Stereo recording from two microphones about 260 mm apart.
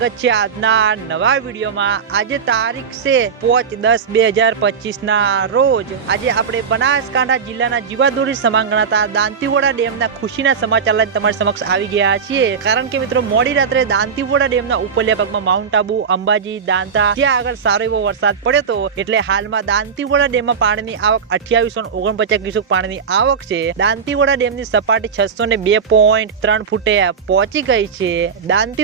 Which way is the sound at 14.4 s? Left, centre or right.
Right.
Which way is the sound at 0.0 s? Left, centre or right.
Right.